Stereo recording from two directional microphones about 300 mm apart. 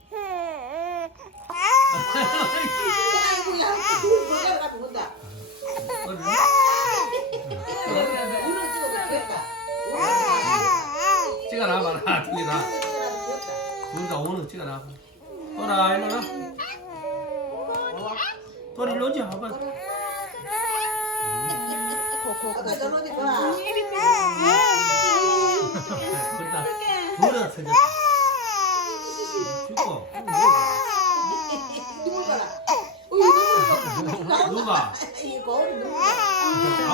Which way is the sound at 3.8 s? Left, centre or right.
Centre.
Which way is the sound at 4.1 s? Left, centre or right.
Centre.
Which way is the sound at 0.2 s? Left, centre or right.
Centre.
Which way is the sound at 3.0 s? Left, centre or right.
Centre.